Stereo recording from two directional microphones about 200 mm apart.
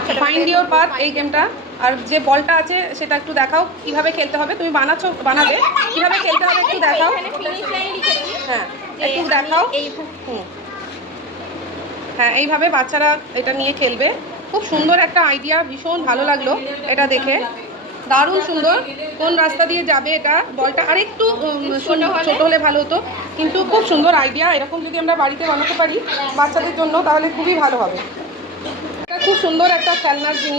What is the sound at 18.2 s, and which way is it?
A woman's voice, 45° right (ahead or behind).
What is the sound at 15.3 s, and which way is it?
A woman's voice, 35° right (ahead or behind).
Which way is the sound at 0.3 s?
30° right (ahead or behind).